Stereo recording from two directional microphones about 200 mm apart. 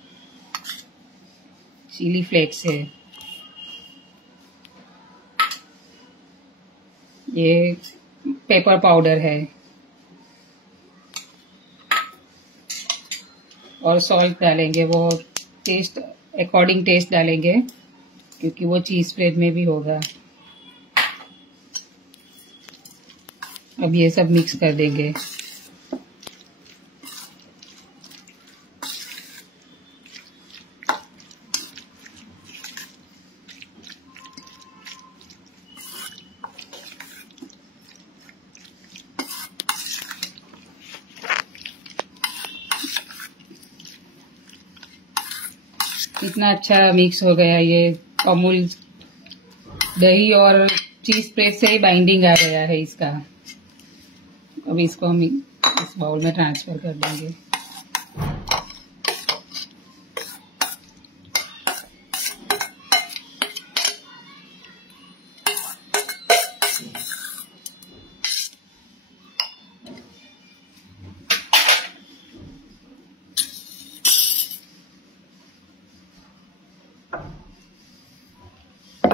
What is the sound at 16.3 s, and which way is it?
Speech, 40° right (ahead or behind).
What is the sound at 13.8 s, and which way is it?
Speech, 45° right (ahead or behind).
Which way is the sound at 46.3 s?
45° right (ahead or behind).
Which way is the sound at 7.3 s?
45° right (ahead or behind).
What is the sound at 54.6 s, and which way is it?
Cutlery, 50° right (ahead or behind).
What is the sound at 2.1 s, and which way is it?
Speech, 45° right (ahead or behind).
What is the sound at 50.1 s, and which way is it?
Cutlery, 50° right (ahead or behind).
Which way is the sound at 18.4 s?
40° right (ahead or behind).